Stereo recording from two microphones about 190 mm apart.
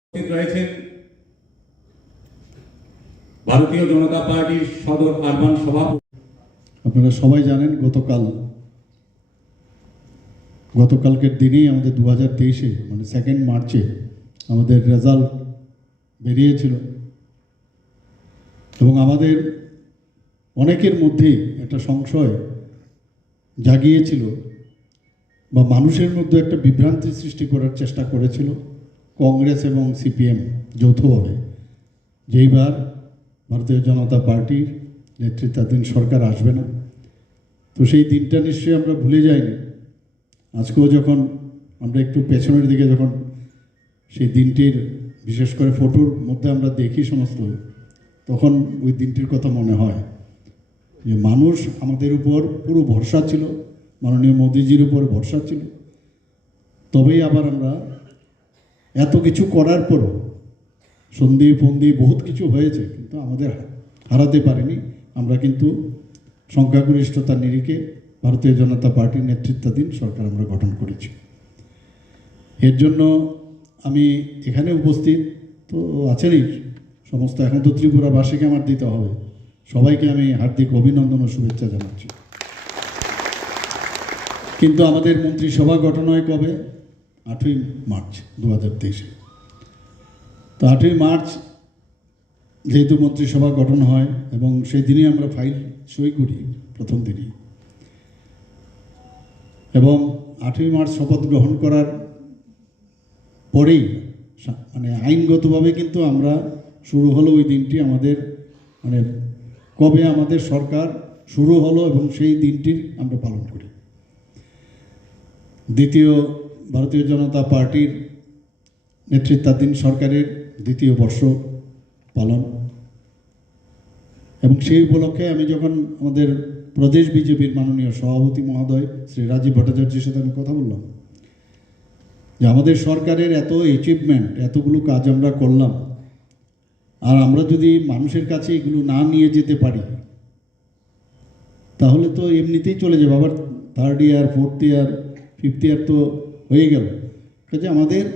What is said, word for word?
রয়েছেন ভারতীয় জনতা পার্টির সদর আরবান সভাপতি। আপনারা সবাই জানেন গতকাল গতকালকের দিনেই আমাদের দু হাজার তেইশে মানে সেকেন্ড মার্চে আমাদের রেজাল্ট বেরিয়েছিল এবং আমাদের অনেকের মধ্যে একটা সংশয় জাগিয়েছিল বা মানুষের মধ্যে একটা বিভ্রান্তি সৃষ্টি করার চেষ্টা করেছিল কংগ্রেস এবং সিপিএম যৌথভাবে, যেইবার ভারতীয় জনতা পার্টির নেতৃত্বাধীন সরকার আসবে না। তো সেই দিনটা নিশ্চয়ই আমরা ভুলে যাইনি। আজকেও যখন আমরা একটু পেছনের দিকে যখন সেই দিনটির বিশেষ করে ফটোর মধ্যে আমরা দেখি সমস্ত, তখন ওই দিনটির কথা মনে হয় যে মানুষ আমাদের উপর পুরো ভরসা ছিল, মাননীয় মোদিজির উপর ভরসা ছিল। তবেই আবার আমরা এত কিছু করার পরও সন্ধি ফন্দি বহুত কিছু হয়েছে, কিন্তু আমাদের হারাতে পারিনি। আমরা কিন্তু সংখ্যাগরিষ্ঠতার নিরিখে ভারতীয় জনতা পার্টির নেতৃত্বাধীন সরকার আমরা গঠন করেছি। এর জন্য আমি এখানে উপস্থিত তো আছেনই সমস্ত, এখন তো ত্রিপুরাবাসীকে আমার দিতে হবে, সবাইকে আমি হার্দিক অভিনন্দন ও শুভেচ্ছা জানাচ্ছি। কিন্তু আমাদের মন্ত্রিসভা গঠন হয় কবে? আটই মার্চ দু হাজার তেইশে। তো আটই মার্চ যেহেতু মন্ত্রিসভা গঠন হয় এবং সেই দিনই আমরা ফাইল সই করি প্রথম দিনই, এবং আটই মার্চ শপথ গ্রহণ করার পরেই মানে আইনগতভাবে কিন্তু আমরা শুরু হলো ওই দিনটি আমাদের মানে কবে আমাদের সরকার শুরু হলো এবং সেই দিনটির আমরা পালন করি। দ্বিতীয় ভারতীয় জনতা পার্টির নেতৃত্বাধীন সরকারের দ্বিতীয় বর্ষ পালন, এবং সেই উপলক্ষে আমি যখন আমাদের প্রদেশ বিজেপির মাননীয় সভাপতি মহোদয় শ্রী রাজীব ভট্টাচার্যের সাথে আমি কথা বললাম যে আমাদের সরকারের এত অ্যাচিভমেন্ট, এতগুলো কাজ আমরা করলাম, আর আমরা যদি মানুষের কাছে এগুলো না নিয়ে যেতে পারি তাহলে তো এমনিতেই চলে যাবে। আবার third year, fourth year, fifth year তো হয়ে গেল। কাজে আমাদের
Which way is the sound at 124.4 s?
60° right (ahead or behind).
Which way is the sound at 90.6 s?
60° right (ahead or behind).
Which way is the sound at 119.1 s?
60° right (ahead or behind).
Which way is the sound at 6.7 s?
60° right (ahead or behind).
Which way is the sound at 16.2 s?
60° right (ahead or behind).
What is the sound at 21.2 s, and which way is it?
A man's voice, 60° right (ahead or behind).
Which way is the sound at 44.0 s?
60° right (ahead or behind).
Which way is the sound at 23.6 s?
60° right (ahead or behind).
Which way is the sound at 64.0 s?
60° right (ahead or behind).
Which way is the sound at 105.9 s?
60° right (ahead or behind).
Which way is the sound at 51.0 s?
60° right (ahead or behind).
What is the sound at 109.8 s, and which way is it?
A man's voice, 60° right (ahead or behind).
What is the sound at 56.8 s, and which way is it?
A man's voice, 60° right (ahead or behind).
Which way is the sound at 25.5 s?
60° right (ahead or behind).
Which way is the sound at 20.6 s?
60° right (ahead or behind).